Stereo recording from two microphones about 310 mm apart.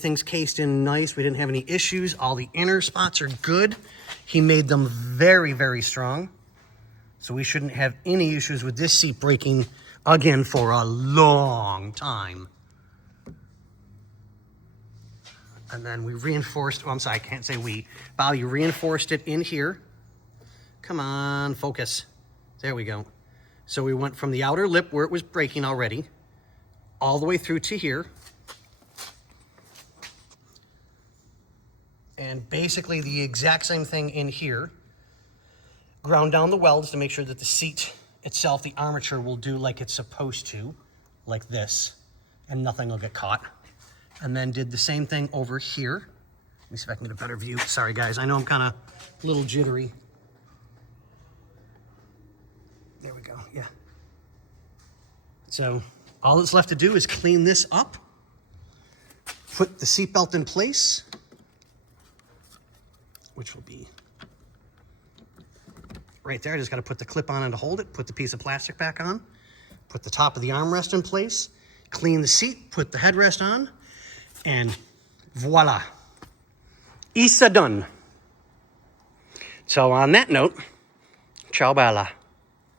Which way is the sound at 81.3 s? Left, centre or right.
Centre.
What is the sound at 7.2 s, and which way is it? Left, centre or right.
Speech, centre.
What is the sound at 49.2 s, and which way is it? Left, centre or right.
Speech, right.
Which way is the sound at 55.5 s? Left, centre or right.
Right.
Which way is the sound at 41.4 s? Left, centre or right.
Centre.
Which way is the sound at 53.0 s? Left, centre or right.
Right.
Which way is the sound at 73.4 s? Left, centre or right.
Right.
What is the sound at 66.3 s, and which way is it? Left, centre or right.
Speech, centre.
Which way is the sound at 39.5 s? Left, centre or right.
Right.